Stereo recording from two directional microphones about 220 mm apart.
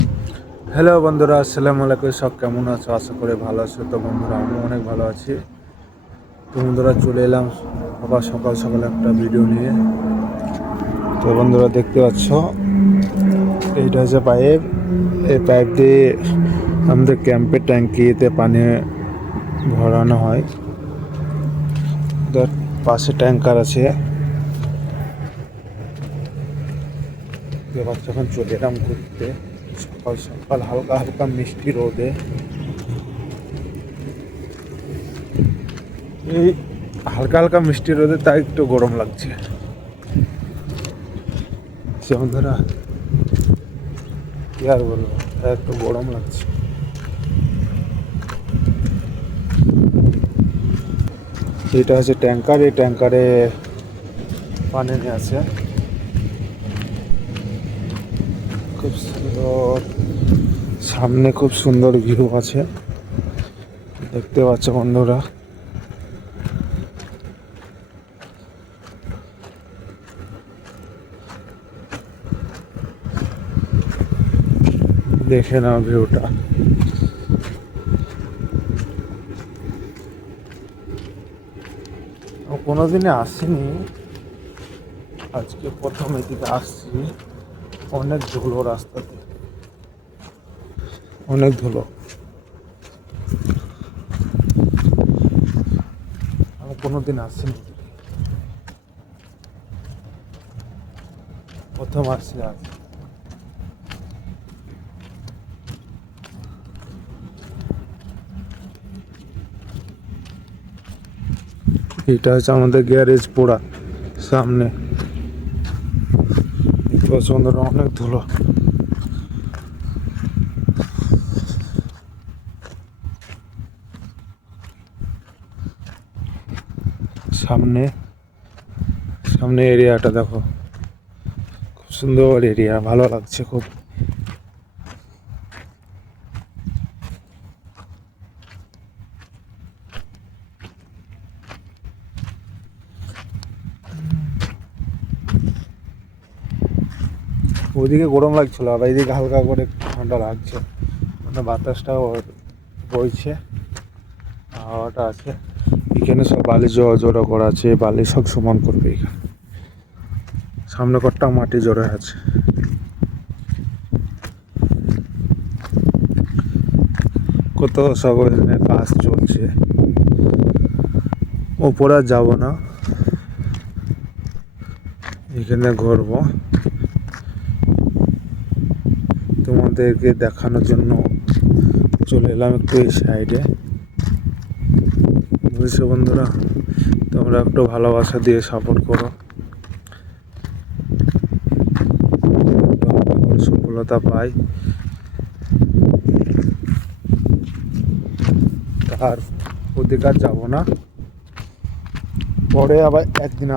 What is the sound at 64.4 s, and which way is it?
Speech, 25° right (ahead or behind).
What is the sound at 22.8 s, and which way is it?
Speech, 5° left (ahead or behind).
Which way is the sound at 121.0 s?
15° right (ahead or behind).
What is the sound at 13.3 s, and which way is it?
Music, 40° right (ahead or behind).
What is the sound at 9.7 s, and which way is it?
Speech, 15° left (ahead or behind).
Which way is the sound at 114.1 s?
Centre (ahead or behind).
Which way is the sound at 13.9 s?
10° right (ahead or behind).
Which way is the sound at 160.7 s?
5° right (ahead or behind).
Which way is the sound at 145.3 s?
15° right (ahead or behind).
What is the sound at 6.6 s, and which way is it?
A man's voice, 10° right (ahead or behind).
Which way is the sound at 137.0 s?
10° left (ahead or behind).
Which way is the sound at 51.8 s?
15° right (ahead or behind).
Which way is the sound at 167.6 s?
Centre (ahead or behind).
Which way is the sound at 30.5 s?
15° right (ahead or behind).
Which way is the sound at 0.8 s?
5° right (ahead or behind).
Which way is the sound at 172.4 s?
15° right (ahead or behind).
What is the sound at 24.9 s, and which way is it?
Vehicle, 50° right (ahead or behind).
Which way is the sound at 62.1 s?
30° right (ahead or behind).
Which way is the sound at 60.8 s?
5° right (ahead or behind).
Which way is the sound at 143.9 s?
15° left (ahead or behind).